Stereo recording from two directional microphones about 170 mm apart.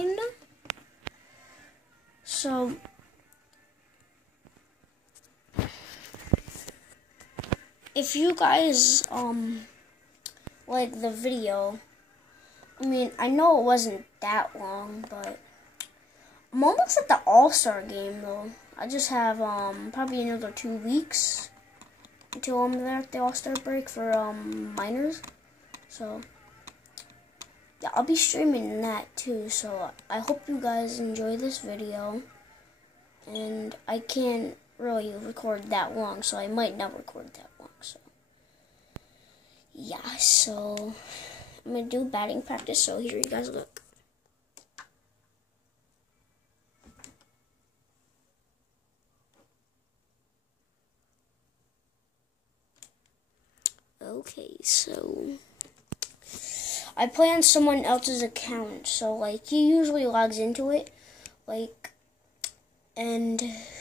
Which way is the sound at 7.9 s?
15° left (ahead or behind).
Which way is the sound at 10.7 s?
20° left (ahead or behind).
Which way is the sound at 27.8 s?
20° left (ahead or behind).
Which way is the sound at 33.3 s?
20° left (ahead or behind).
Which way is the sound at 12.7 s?
20° left (ahead or behind).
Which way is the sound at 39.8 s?
25° left (ahead or behind).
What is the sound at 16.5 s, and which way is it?
A woman's voice, 15° left (ahead or behind).